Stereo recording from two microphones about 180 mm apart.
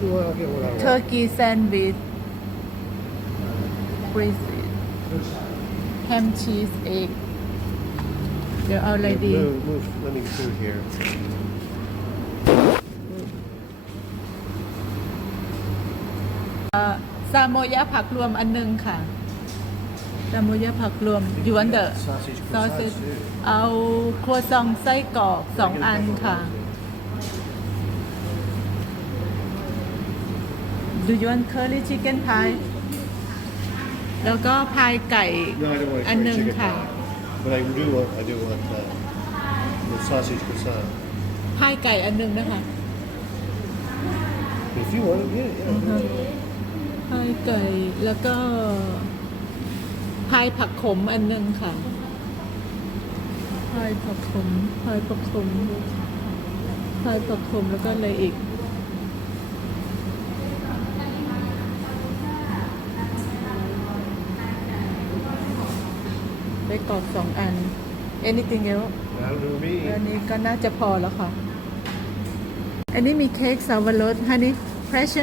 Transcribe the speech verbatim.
turkey sandwich, braised, ham, cheese, egg. They're already. Move, move. Let me through here. Uh, ซาโมยะผักรวมอันหนึ่งค่ะซาโมยะผักรวมยูอันเดอร์ซอสเอาครัวซองไส้กรอกสองอันค่ะ Do you want curry chicken pie แล้วก็พายไก่อันหนึ่งค่ะ But I do want I do want uh, the sausage croissant พายไก่อันหนึ่งนะคะ If you want it, yeah, yeah. พายไก่แล้วก็พายผักขมอันหนึ่งค่ะพายผักขมพายผักขมพายผักขมแล้วก็อะไรอีกได้กรอกสองอัน anything else อันนี้ก็น่าจะพอแล้วค่ะอันนี้มีเค้กสับปะรดฮันนี่ passion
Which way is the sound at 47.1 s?
25° left (ahead or behind).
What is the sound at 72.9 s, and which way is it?
Speech, 15° left (ahead or behind).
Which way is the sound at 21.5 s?
30° left (ahead or behind).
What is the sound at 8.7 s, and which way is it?
A woman's voice, 25° left (ahead or behind).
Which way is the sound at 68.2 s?
20° left (ahead or behind).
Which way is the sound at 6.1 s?
25° left (ahead or behind).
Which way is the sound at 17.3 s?
25° left (ahead or behind).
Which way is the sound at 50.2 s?
30° left (ahead or behind).